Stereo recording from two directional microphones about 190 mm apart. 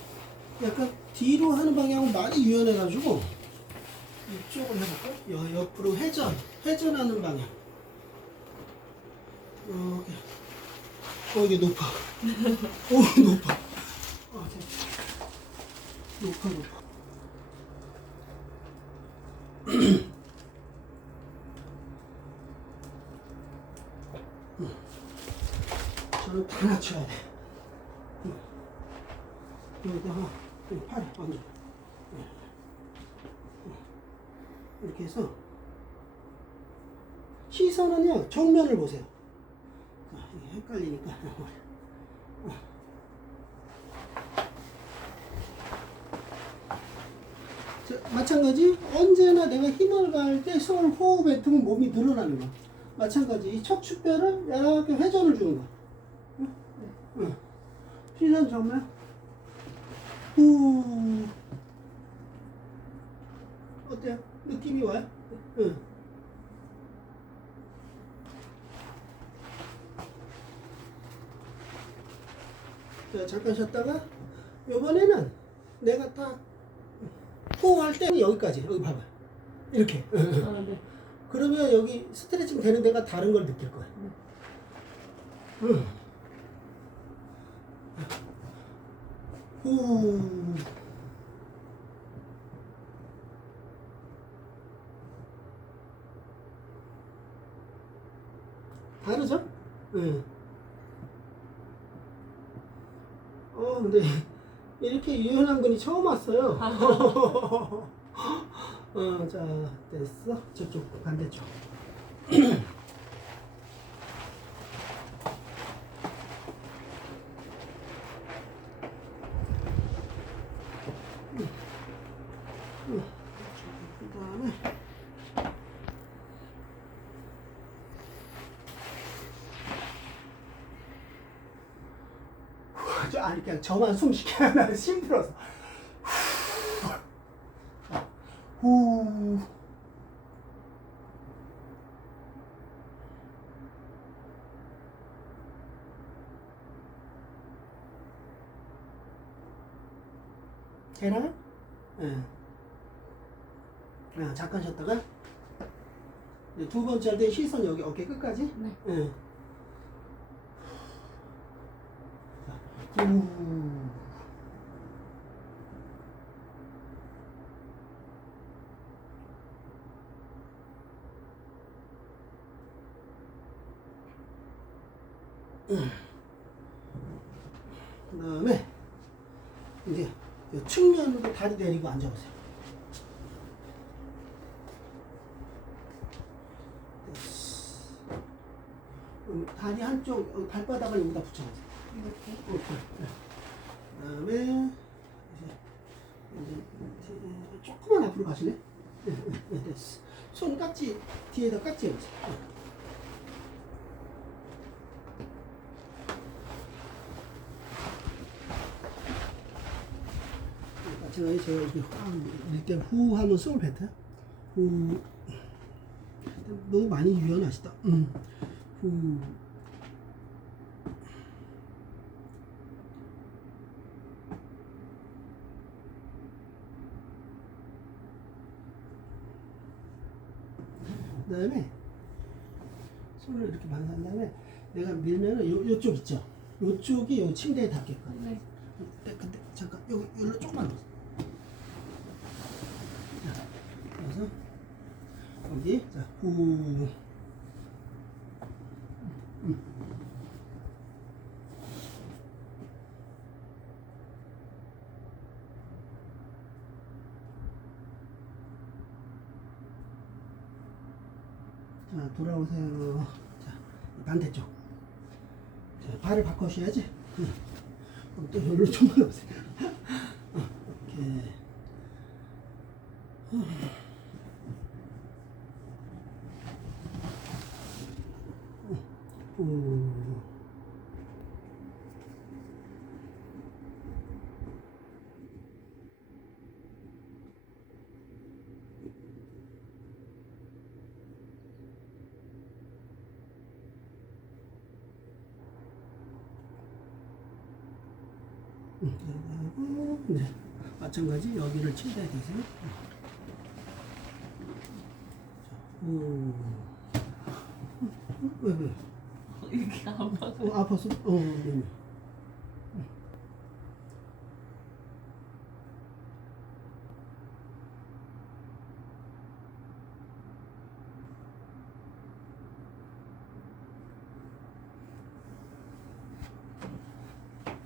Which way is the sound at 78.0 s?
25° right (ahead or behind).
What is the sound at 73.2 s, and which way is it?
A woman's voice, 30° right (ahead or behind).